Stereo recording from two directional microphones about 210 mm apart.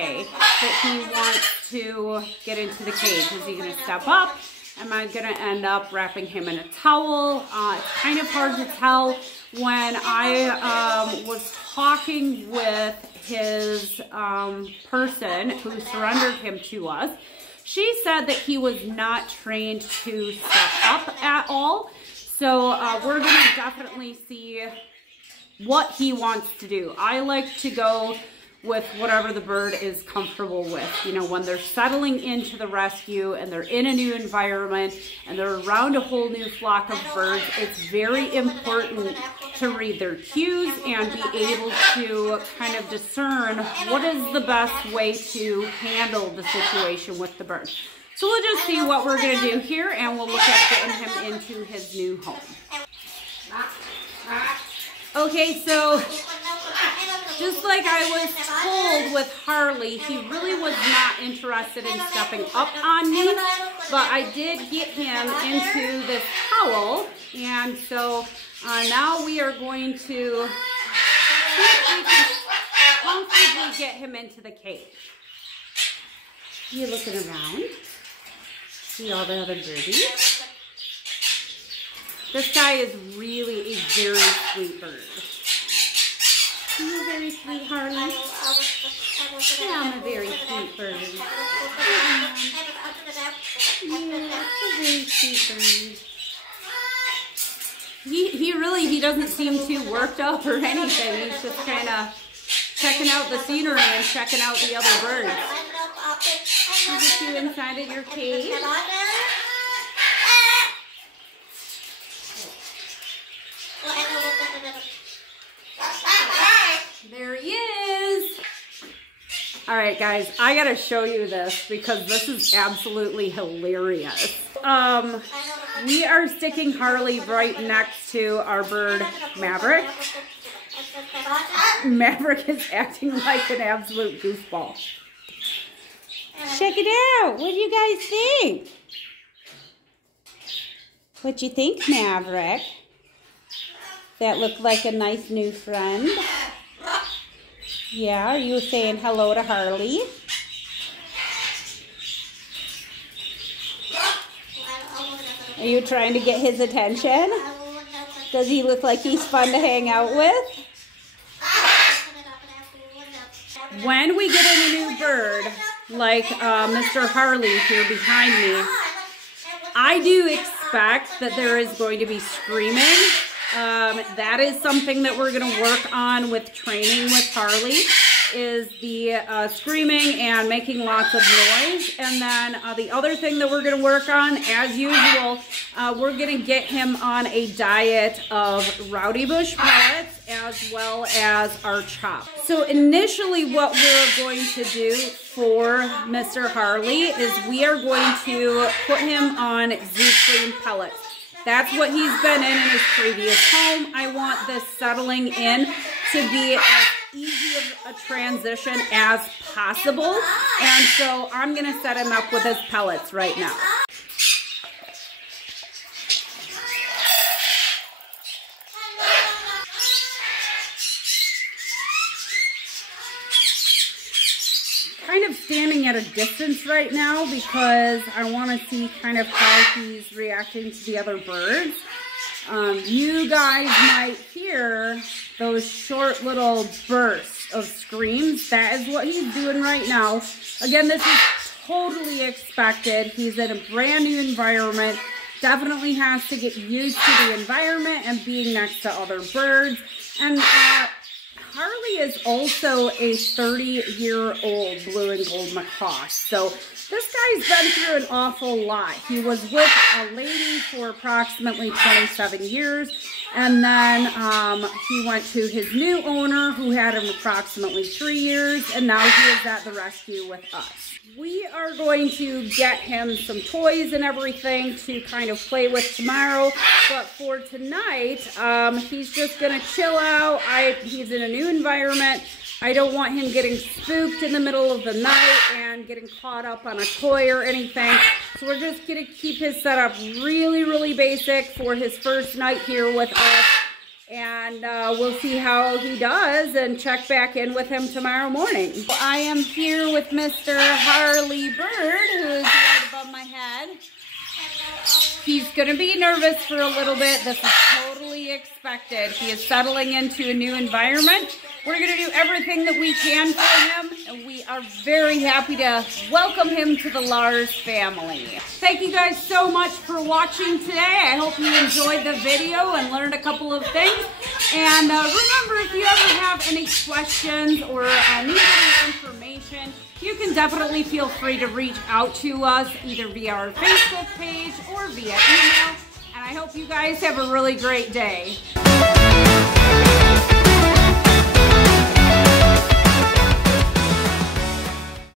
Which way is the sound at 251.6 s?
15° right (ahead or behind).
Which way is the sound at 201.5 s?
Centre (ahead or behind).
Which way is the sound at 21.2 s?
5° right (ahead or behind).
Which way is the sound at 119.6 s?
10° right (ahead or behind).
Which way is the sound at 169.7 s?
Centre (ahead or behind).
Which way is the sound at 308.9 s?
5° right (ahead or behind).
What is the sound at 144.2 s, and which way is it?
A woman's voice, 25° left (ahead or behind).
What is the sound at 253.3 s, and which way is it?
Speech, 10° right (ahead or behind).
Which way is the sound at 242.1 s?
15° right (ahead or behind).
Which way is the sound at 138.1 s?
30° left (ahead or behind).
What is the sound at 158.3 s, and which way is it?
A woman's voice, 20° left (ahead or behind).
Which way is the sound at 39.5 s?
5° right (ahead or behind).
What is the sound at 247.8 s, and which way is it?
A woman's voice, 15° right (ahead or behind).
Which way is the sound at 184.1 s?
Centre (ahead or behind).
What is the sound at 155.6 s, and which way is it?
A woman's voice, 20° left (ahead or behind).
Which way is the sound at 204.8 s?
Centre (ahead or behind).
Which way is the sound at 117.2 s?
Centre (ahead or behind).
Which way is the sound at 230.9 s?
10° right (ahead or behind).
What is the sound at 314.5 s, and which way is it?
A woman's voice, 5° right (ahead or behind).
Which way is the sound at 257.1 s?
15° right (ahead or behind).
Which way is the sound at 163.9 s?
5° right (ahead or behind).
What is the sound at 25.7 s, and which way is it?
Speech, 5° right (ahead or behind).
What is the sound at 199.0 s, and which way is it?
Speech, centre (ahead or behind).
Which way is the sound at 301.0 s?
5° left (ahead or behind).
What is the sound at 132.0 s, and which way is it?
A woman's voice, 10° right (ahead or behind).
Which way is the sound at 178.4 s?
5° left (ahead or behind).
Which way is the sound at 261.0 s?
10° right (ahead or behind).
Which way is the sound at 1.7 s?
5° right (ahead or behind).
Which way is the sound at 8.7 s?
5° right (ahead or behind).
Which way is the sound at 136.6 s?
30° left (ahead or behind).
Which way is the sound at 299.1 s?
Centre (ahead or behind).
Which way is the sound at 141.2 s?
25° left (ahead or behind).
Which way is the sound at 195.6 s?
Centre (ahead or behind).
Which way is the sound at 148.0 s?
25° left (ahead or behind).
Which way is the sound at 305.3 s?
5° right (ahead or behind).